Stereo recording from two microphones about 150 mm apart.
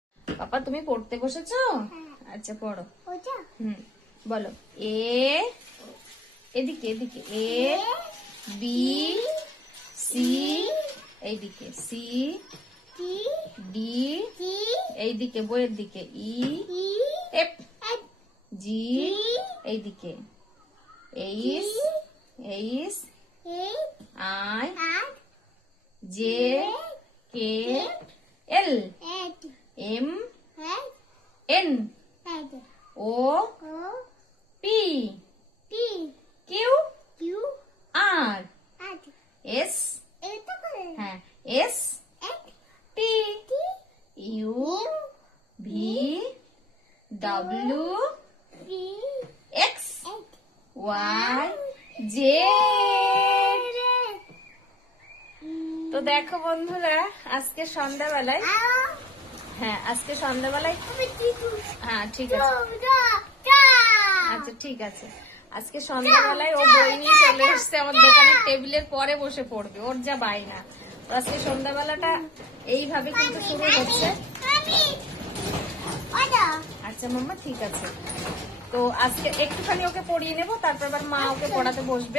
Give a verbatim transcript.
পাপা তুমি পড়তে বসেছো? আচ্ছা পড়ো। হুম বলো। এ এদিকে এদিকে এ বি সি এইদিকে সি ডি এইদিকে বইয়ের দিকে ই এফ জি এইদিকে H H I J K L M N O P Q R S হ্যাঁ S T U V W x Y Z. তো দেখো বন্ধুরা আজকে সন্ধ্যাবেলায় হ্যাঁ আজকে সন্ধ্যাবেলায় হ্যাঁ ঠিক আছে আচ্ছা ঠিক আছে আজকে সন্ধ্যাবেলায় ও বই নিয়ে চলে এসছে আমার দোকানের টেবিলের পরে বসে পড়বে, ওর যা বায়না। আজকে সন্ধ্যাবেলাটা এইভাবে কিন্তু শুরু হচ্ছে। আচ্ছা মাম্মা ঠিক আছে, তো আজকে একটুখানি ওকে পড়িয়ে নেবো, তারপর আবার মা ওকে পড়াতে বসবে।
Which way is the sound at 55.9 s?
5° left (ahead or behind).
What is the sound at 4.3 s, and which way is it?
A child's voice, centre (ahead or behind).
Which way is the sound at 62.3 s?
15° left (ahead or behind).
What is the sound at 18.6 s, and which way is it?
A child's voice, centre (ahead or behind).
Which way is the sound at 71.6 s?
15° left (ahead or behind).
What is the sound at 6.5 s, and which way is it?
A child's voice, centre (ahead or behind).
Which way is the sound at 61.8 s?
5° left (ahead or behind).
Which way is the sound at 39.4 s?
Centre (ahead or behind).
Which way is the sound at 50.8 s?
Centre (ahead or behind).